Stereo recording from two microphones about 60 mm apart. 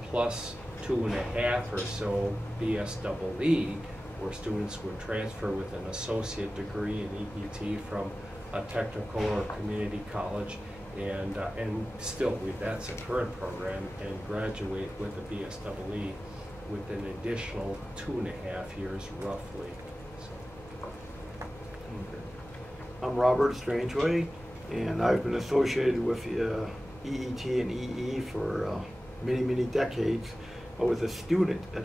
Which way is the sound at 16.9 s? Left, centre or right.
Centre.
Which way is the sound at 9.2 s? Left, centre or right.
Centre.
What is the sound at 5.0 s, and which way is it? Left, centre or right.
Speech, centre.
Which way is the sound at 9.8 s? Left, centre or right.
Centre.